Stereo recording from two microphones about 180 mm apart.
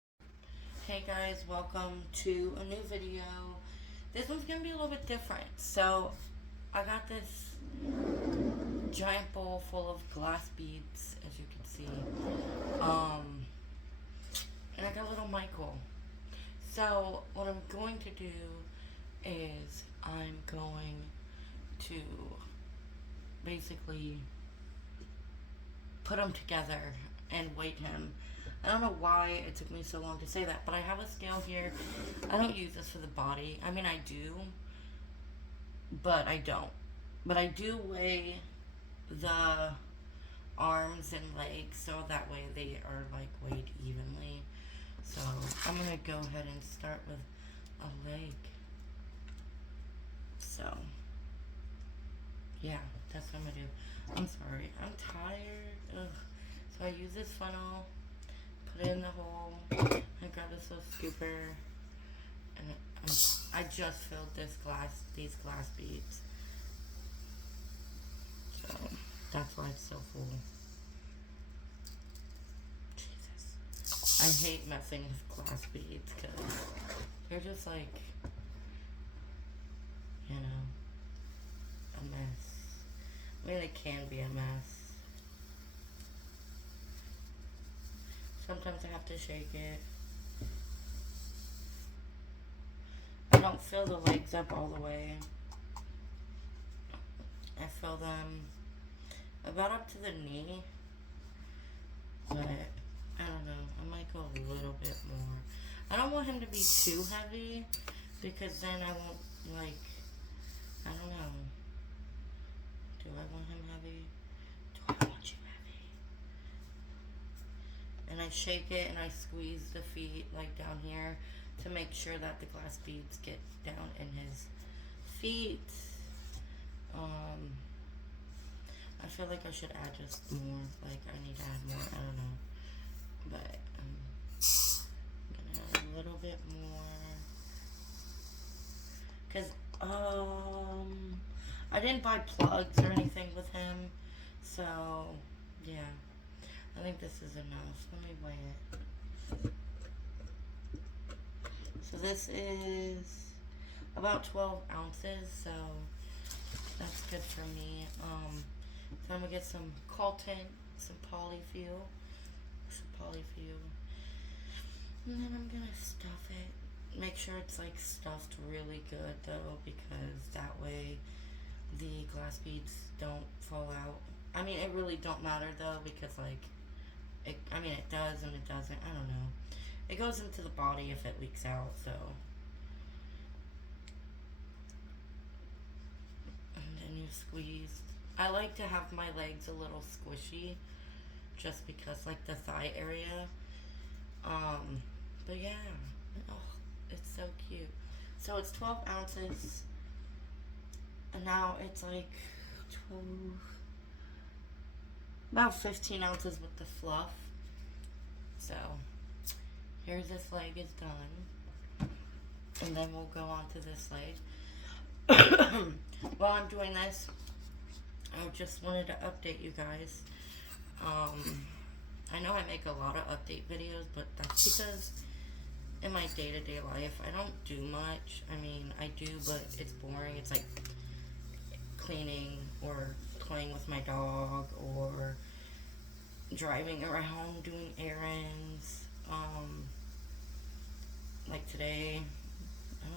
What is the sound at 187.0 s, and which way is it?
Speech, 40° left (ahead or behind).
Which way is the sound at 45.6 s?
45° left (ahead or behind).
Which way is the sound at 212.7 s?
40° left (ahead or behind).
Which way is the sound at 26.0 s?
35° left (ahead or behind).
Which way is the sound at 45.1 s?
35° left (ahead or behind).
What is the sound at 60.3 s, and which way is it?
Speech, 40° left (ahead or behind).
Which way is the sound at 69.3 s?
40° left (ahead or behind).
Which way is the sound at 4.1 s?
40° left (ahead or behind).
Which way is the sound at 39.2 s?
35° left (ahead or behind).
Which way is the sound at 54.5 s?
40° left (ahead or behind).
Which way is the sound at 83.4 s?
40° left (ahead or behind).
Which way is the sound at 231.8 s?
40° left (ahead or behind).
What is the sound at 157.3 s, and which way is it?
Music, 40° left (ahead or behind).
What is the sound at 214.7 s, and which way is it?
Cough, 35° left (ahead or behind).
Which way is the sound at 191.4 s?
40° left (ahead or behind).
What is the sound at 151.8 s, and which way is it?
Speech, 40° left (ahead or behind).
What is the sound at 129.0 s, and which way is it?
Speech, 40° left (ahead or behind).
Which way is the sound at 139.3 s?
35° left (ahead or behind).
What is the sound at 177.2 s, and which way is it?
Speech, 40° left (ahead or behind).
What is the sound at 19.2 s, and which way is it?
Speech, 40° left (ahead or behind).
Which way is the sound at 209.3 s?
45° left (ahead or behind).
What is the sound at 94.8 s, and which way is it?
Speech, 35° left (ahead or behind).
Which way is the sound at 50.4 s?
40° left (ahead or behind).